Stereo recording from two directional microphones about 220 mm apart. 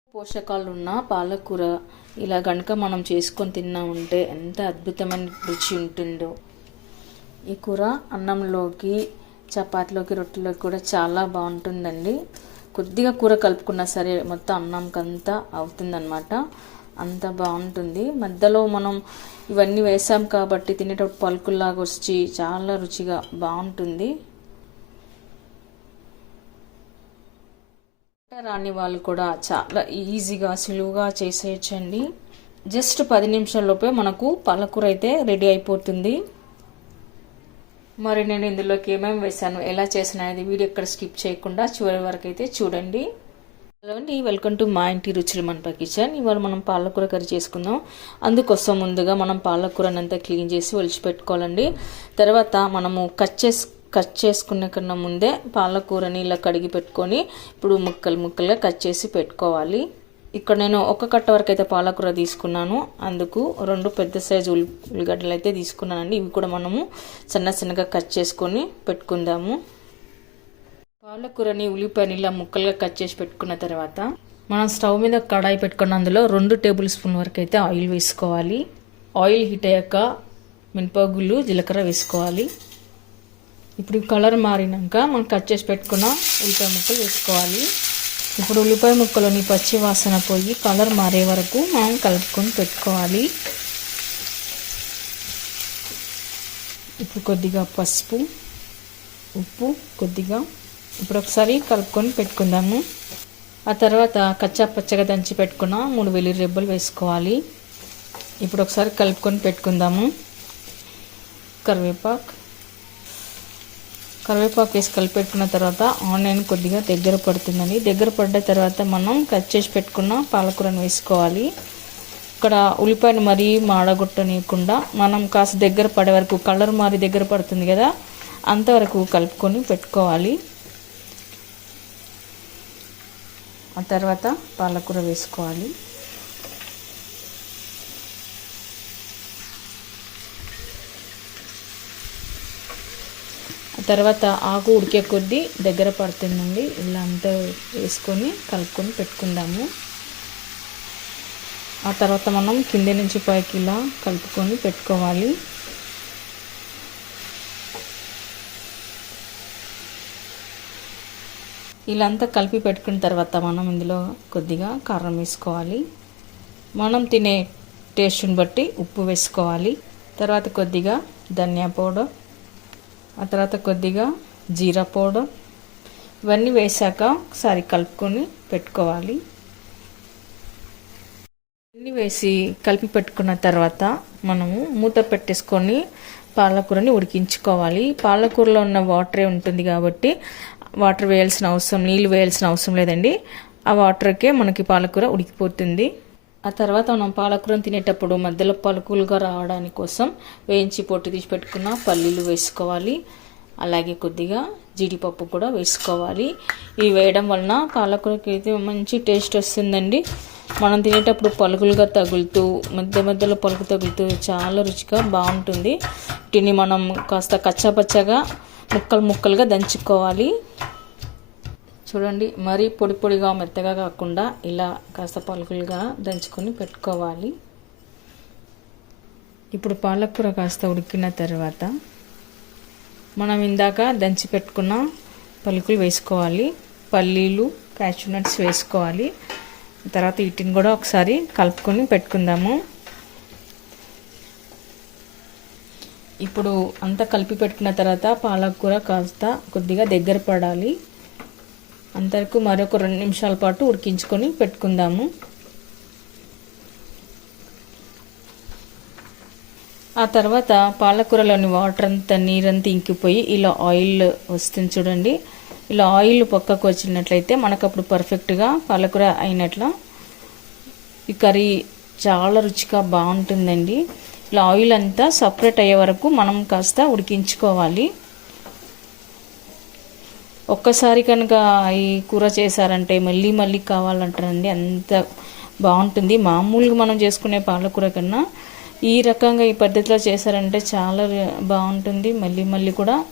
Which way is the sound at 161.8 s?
40° left (ahead or behind).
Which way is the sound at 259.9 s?
35° left (ahead or behind).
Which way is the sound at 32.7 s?
25° left (ahead or behind).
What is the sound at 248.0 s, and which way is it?
Speech, 20° left (ahead or behind).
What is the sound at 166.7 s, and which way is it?
Speech, 35° left (ahead or behind).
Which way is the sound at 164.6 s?
40° left (ahead or behind).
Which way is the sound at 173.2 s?
35° left (ahead or behind).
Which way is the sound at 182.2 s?
40° left (ahead or behind).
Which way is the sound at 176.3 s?
45° left (ahead or behind).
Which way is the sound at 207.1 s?
35° left (ahead or behind).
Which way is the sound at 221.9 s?
30° left (ahead or behind).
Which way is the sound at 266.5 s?
40° left (ahead or behind).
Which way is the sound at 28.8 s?
20° left (ahead or behind).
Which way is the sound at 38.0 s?
15° left (ahead or behind).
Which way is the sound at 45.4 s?
30° left (ahead or behind).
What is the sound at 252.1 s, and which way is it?
Speech, 20° left (ahead or behind).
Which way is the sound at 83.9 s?
35° left (ahead or behind).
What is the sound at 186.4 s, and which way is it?
Speech, 45° left (ahead or behind).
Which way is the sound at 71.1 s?
25° left (ahead or behind).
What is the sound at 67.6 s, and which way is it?
Speech, 25° left (ahead or behind).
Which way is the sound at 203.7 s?
30° left (ahead or behind).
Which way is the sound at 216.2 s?
30° left (ahead or behind).